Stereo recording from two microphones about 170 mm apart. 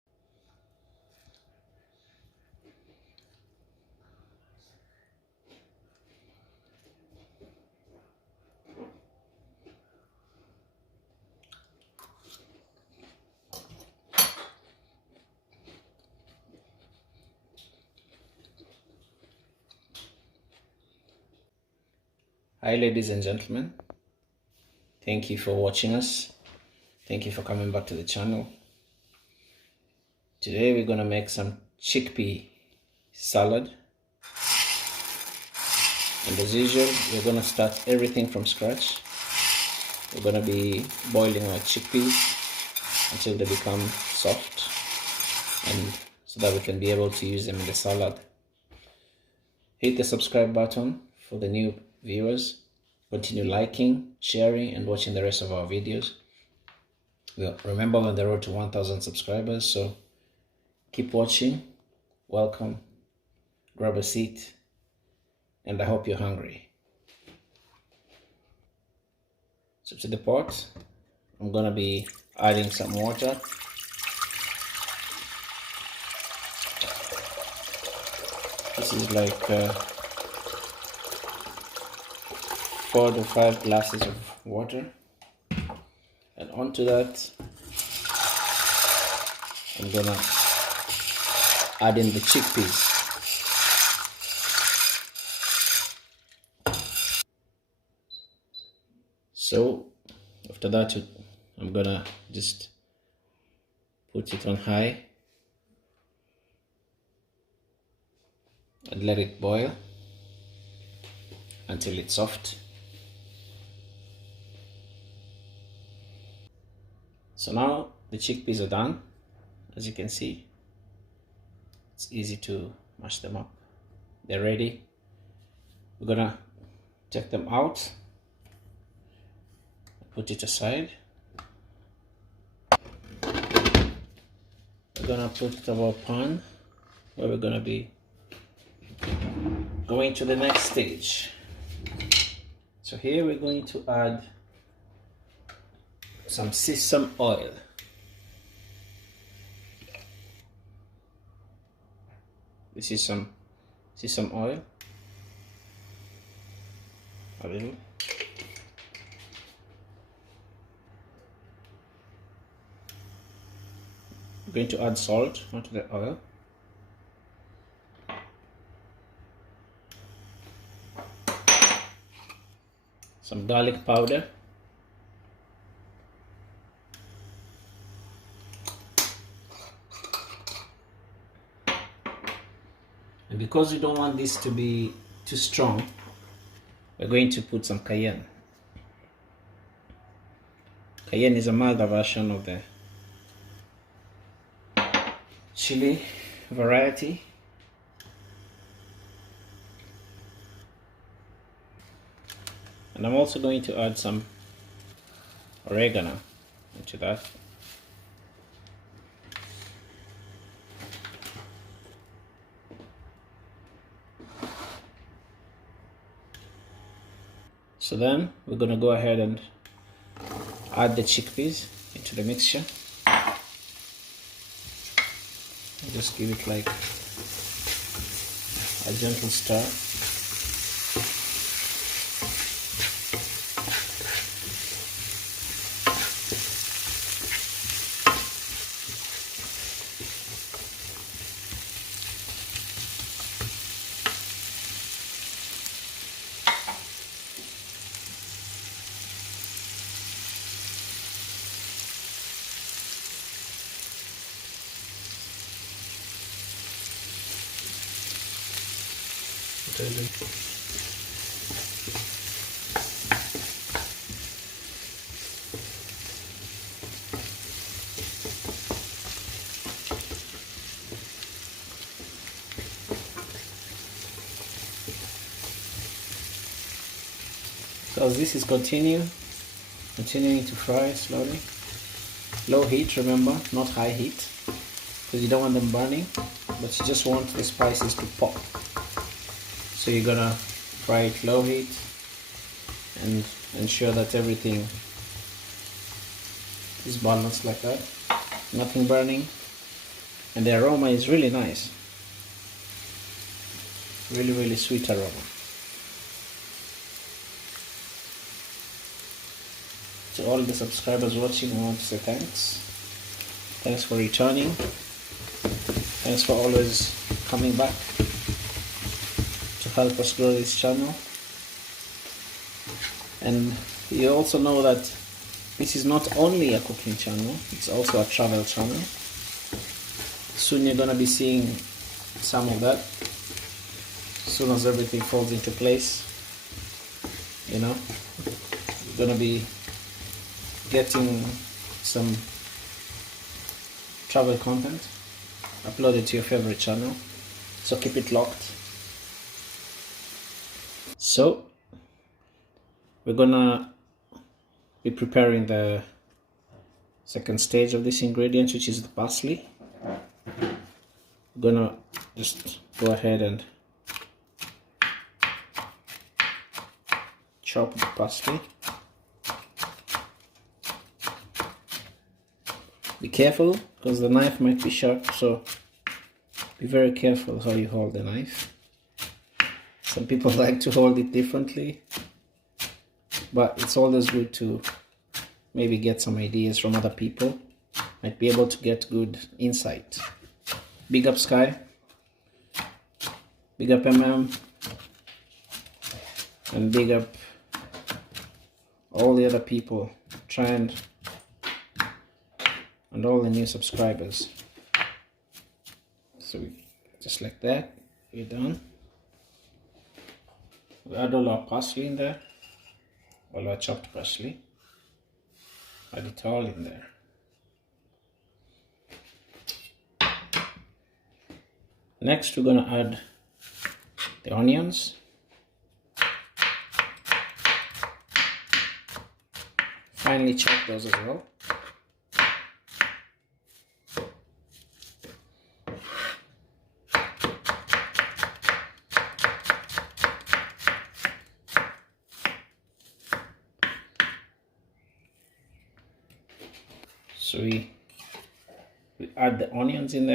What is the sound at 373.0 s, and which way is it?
Speech, 55° right (ahead or behind).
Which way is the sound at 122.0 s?
40° right (ahead or behind).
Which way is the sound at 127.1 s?
40° right (ahead or behind).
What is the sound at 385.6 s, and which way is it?
Speech, 55° right (ahead or behind).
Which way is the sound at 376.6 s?
55° right (ahead or behind).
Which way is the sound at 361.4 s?
45° right (ahead or behind).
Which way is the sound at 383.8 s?
80° right.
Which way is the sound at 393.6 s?
55° right (ahead or behind).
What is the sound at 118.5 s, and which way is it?
Speech, 40° right (ahead or behind).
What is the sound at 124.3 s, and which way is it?
Speech, 40° right (ahead or behind).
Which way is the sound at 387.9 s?
55° right (ahead or behind).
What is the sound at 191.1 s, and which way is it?
Speech, 40° right (ahead or behind).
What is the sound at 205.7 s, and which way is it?
Speech, 35° right (ahead or behind).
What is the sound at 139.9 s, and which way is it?
Speech, 45° right (ahead or behind).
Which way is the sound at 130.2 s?
40° right (ahead or behind).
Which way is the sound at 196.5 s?
50° right (ahead or behind).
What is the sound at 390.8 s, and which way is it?
Speech, 50° right (ahead or behind).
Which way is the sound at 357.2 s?
45° right (ahead or behind).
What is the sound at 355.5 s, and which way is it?
Speech, 45° right (ahead or behind).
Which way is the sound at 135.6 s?
50° right (ahead or behind).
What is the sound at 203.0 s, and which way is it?
Speech, 35° right (ahead or behind).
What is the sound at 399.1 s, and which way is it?
Speech, 55° right (ahead or behind).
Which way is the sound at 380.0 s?
55° right (ahead or behind).